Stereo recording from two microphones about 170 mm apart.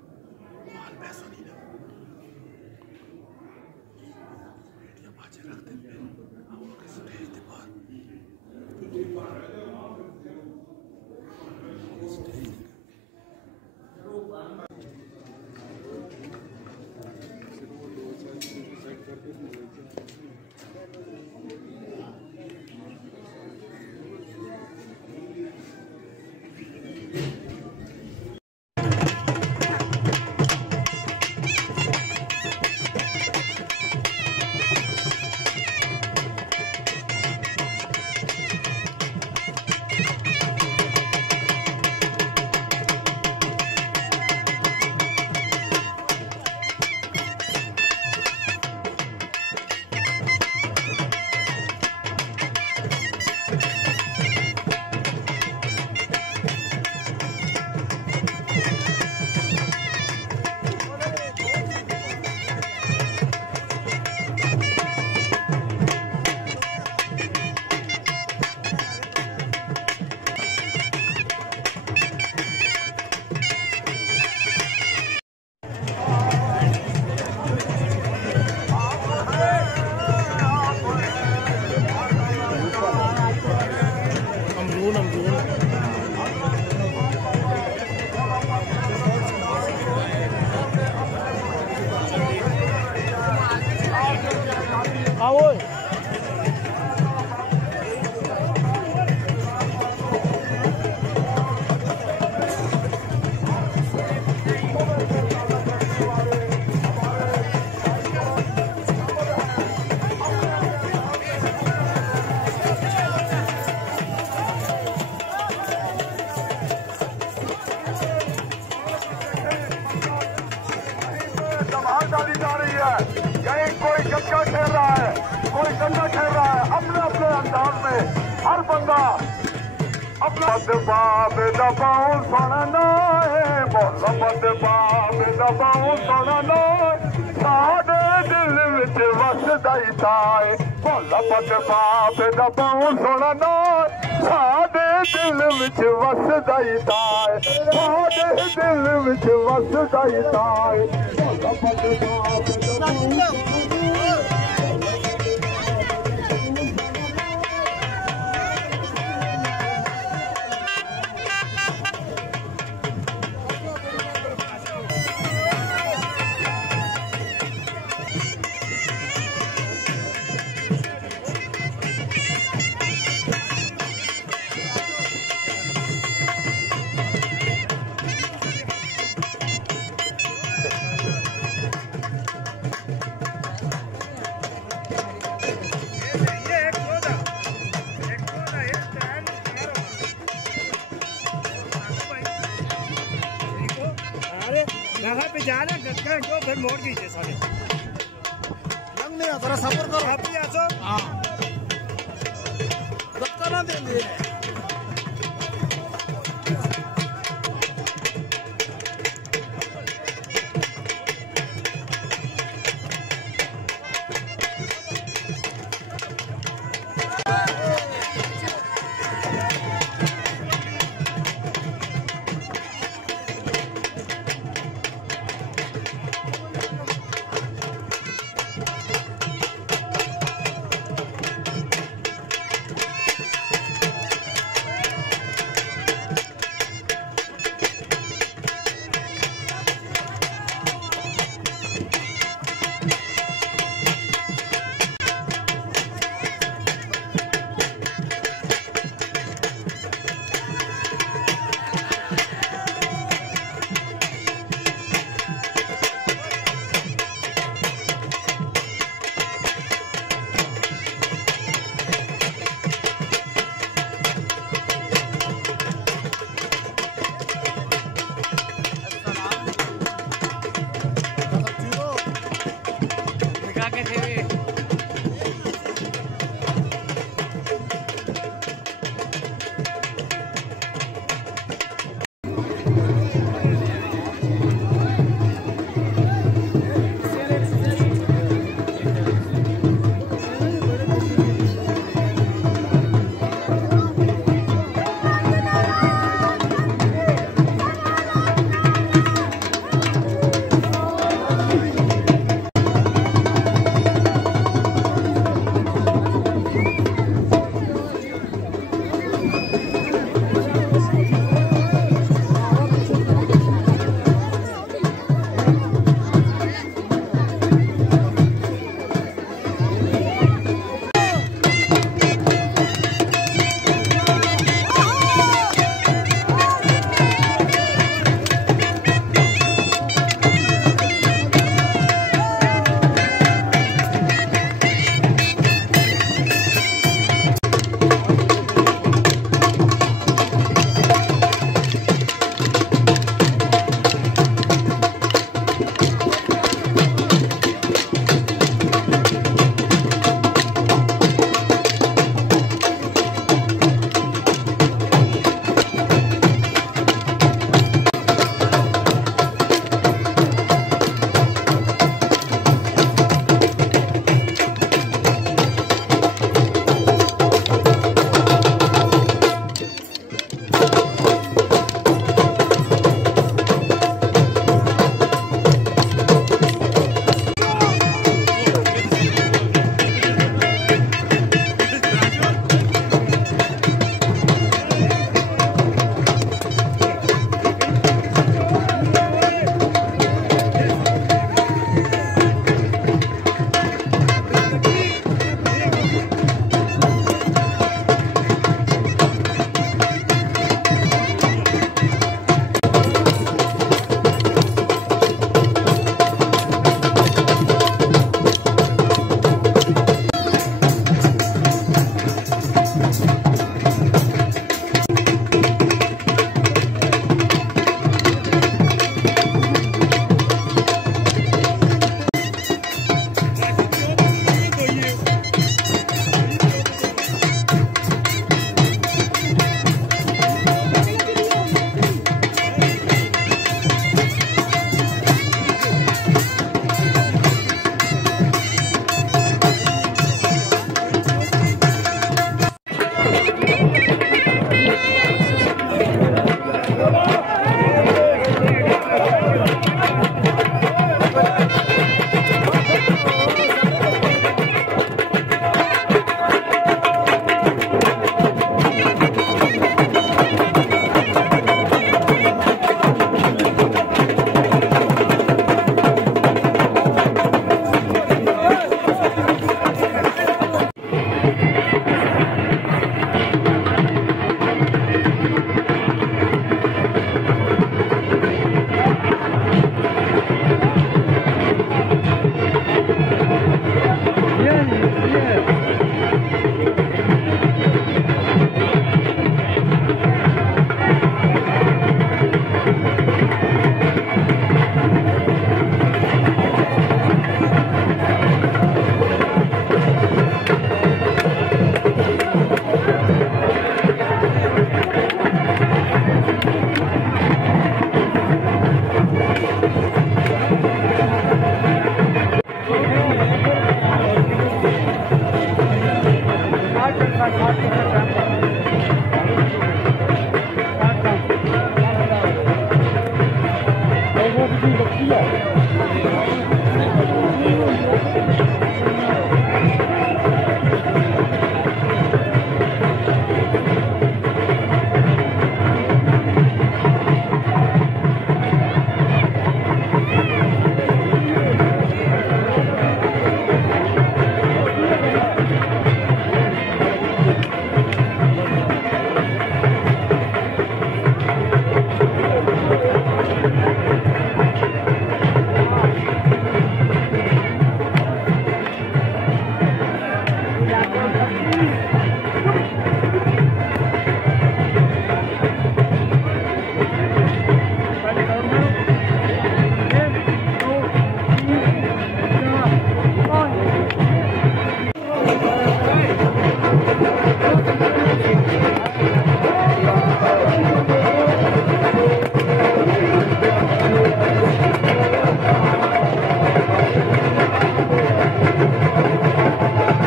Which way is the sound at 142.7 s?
10° left (ahead or behind).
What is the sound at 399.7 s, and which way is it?
Music, 20° right (ahead or behind).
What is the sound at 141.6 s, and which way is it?
Music, 30° left (ahead or behind).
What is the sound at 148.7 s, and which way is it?
Music, centre (ahead or behind).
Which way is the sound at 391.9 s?
75° right (ahead or behind).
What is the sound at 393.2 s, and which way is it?
Tabla, 15° right (ahead or behind).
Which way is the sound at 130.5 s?
5° right (ahead or behind).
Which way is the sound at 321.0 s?
35° right (ahead or behind).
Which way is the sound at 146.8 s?
10° left (ahead or behind).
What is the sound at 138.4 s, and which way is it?
Music, 40° left (ahead or behind).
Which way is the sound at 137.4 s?
25° left (ahead or behind).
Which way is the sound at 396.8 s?
20° right (ahead or behind).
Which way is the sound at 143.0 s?
10° right (ahead or behind).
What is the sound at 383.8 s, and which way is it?
Music, 30° right (ahead or behind).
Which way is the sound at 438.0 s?
20° right (ahead or behind).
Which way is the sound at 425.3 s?
30° right (ahead or behind).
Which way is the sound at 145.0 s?
5° left (ahead or behind).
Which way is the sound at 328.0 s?
40° right (ahead or behind).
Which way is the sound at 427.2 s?
25° right (ahead or behind).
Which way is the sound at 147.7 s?
10° right (ahead or behind).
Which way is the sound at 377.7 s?
30° right (ahead or behind).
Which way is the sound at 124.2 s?
5° right (ahead or behind).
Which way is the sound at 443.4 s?
50° left (ahead or behind).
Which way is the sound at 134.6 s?
50° left (ahead or behind).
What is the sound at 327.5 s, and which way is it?
Music, 50° right (ahead or behind).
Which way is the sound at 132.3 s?
20° left (ahead or behind).